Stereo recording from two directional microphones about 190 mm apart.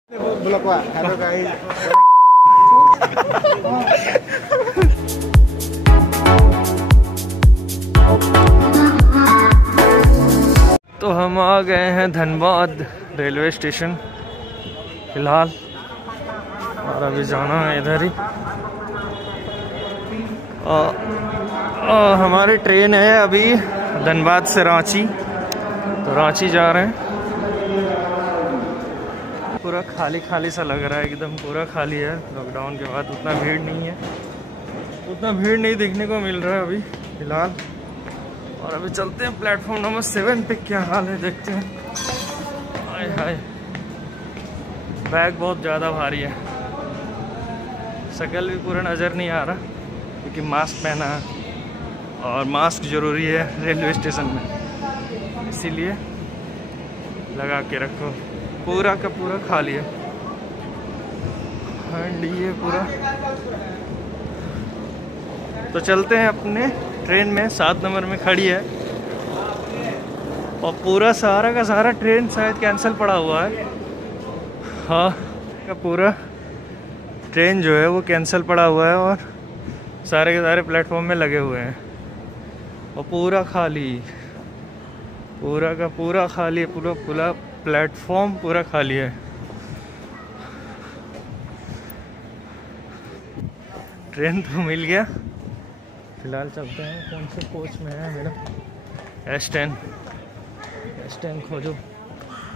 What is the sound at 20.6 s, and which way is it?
A man's voice, centre (ahead or behind).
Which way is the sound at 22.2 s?
20° right (ahead or behind).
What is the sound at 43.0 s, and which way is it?
Speech, 5° right (ahead or behind).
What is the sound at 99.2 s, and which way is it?
A man's voice, 5° right (ahead or behind).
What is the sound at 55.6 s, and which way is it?
Speech, 5° right (ahead or behind).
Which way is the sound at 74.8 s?
5° right (ahead or behind).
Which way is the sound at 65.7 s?
5° right (ahead or behind).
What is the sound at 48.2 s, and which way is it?
Speech, centre (ahead or behind).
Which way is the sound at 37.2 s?
15° right (ahead or behind).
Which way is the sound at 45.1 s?
10° right (ahead or behind).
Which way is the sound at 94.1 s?
5° right (ahead or behind).